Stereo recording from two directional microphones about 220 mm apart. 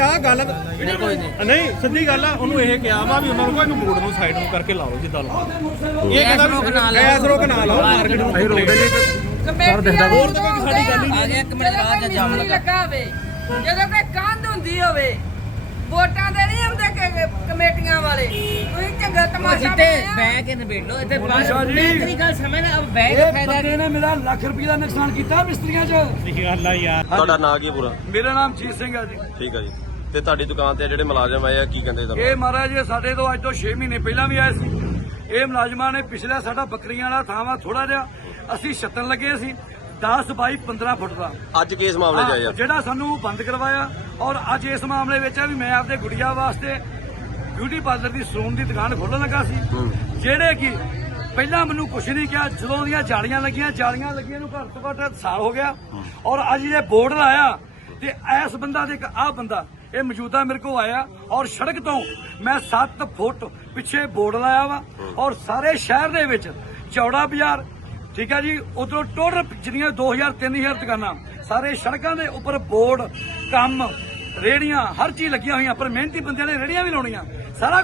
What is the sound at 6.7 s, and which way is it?
Speech, 15° left (ahead or behind).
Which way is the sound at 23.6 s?
10° right (ahead or behind).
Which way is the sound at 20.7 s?
50° left (ahead or behind).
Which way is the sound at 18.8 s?
10° left (ahead or behind).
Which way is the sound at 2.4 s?
30° left (ahead or behind).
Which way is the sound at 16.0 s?
5° left (ahead or behind).